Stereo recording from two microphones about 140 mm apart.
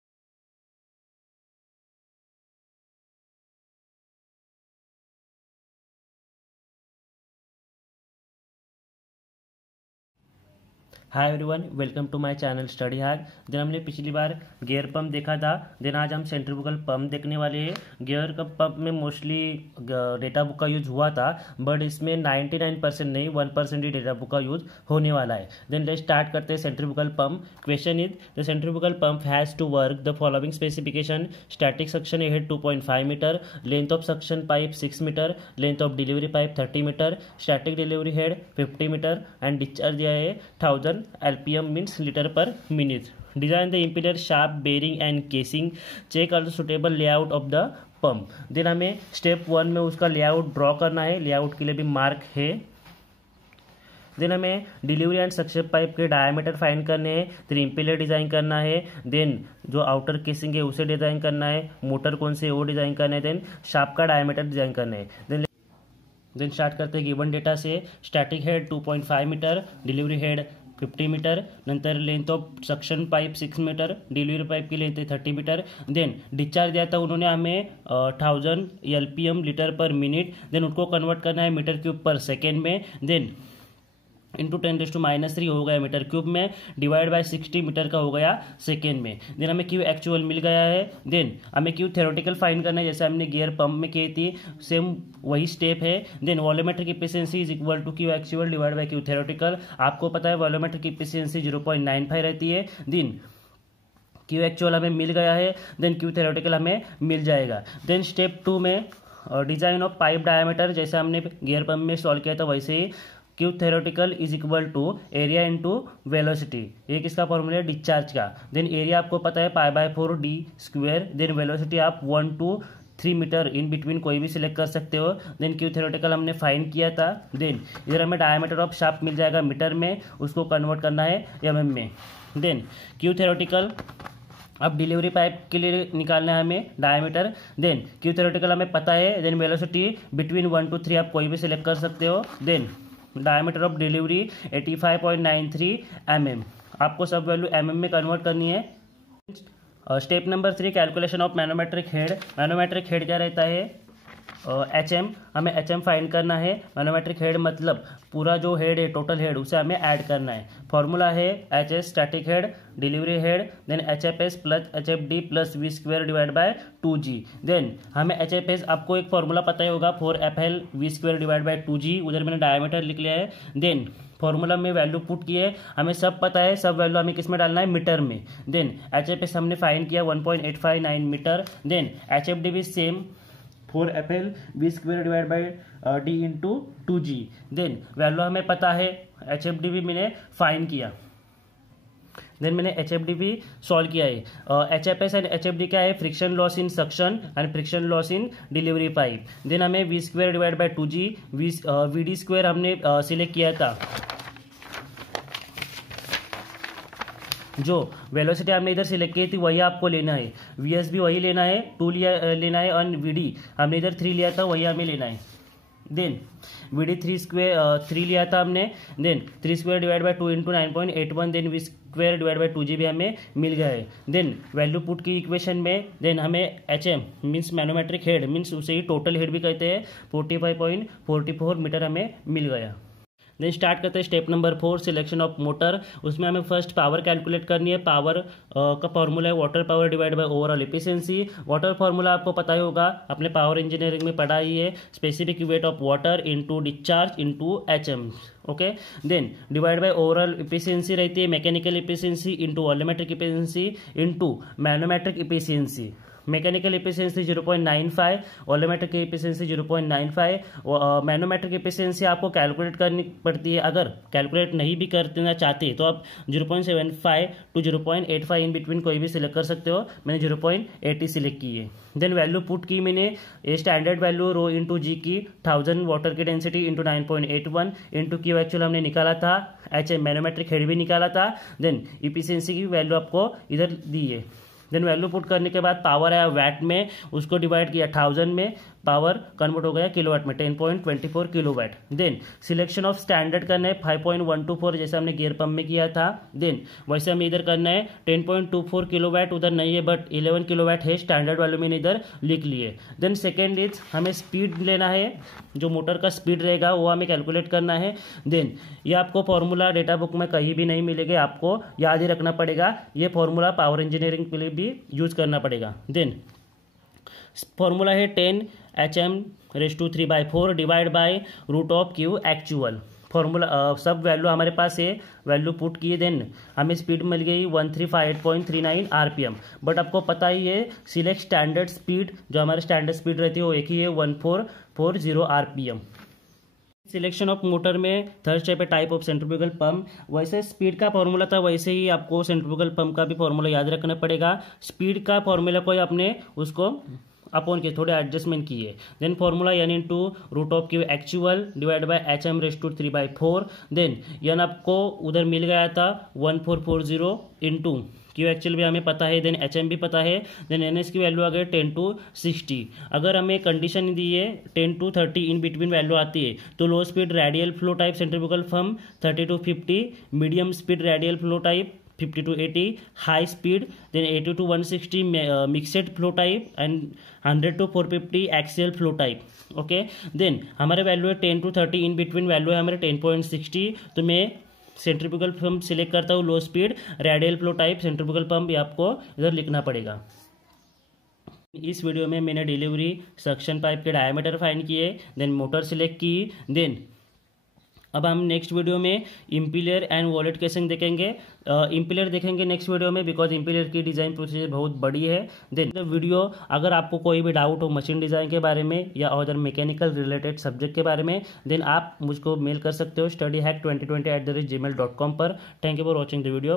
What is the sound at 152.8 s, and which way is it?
Speech, 15° left (ahead or behind).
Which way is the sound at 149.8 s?
25° left (ahead or behind).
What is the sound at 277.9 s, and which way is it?
A man's voice, 20° left (ahead or behind).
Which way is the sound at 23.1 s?
25° left (ahead or behind).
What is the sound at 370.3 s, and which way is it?
Speech, 50° left (ahead or behind).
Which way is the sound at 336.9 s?
55° left (ahead or behind).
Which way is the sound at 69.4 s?
40° left (ahead or behind).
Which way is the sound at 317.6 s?
50° left (ahead or behind).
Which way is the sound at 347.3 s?
35° left (ahead or behind).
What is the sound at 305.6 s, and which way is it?
A man's voice, 40° left (ahead or behind).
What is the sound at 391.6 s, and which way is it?
Speech, 50° left (ahead or behind).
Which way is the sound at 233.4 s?
45° left (ahead or behind).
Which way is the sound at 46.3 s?
45° left (ahead or behind).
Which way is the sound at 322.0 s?
25° left (ahead or behind).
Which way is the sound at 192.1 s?
20° left (ahead or behind).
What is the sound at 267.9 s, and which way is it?
Speech, 35° left (ahead or behind).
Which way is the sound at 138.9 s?
25° left (ahead or behind).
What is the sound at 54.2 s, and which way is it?
Speech, 20° left (ahead or behind).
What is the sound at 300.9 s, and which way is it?
A man's voice, 30° left (ahead or behind).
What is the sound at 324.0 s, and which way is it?
Speech, 20° left (ahead or behind).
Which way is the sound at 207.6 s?
30° left (ahead or behind).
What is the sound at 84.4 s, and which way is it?
Speech, 45° left (ahead or behind).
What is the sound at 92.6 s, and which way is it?
Speech, 25° left (ahead or behind).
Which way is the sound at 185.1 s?
25° left (ahead or behind).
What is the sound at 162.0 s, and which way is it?
Speech, 25° left (ahead or behind).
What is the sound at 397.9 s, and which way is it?
Speech, 50° left (ahead or behind).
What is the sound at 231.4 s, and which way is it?
Speech, 25° left (ahead or behind).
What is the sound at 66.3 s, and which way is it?
Speech, 30° left (ahead or behind).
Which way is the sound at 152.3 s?
10° right (ahead or behind).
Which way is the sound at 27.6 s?
40° left (ahead or behind).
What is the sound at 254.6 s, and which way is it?
Speech, 25° left (ahead or behind).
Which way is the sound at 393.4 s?
45° left (ahead or behind).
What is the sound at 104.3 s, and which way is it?
Speech, 20° left (ahead or behind).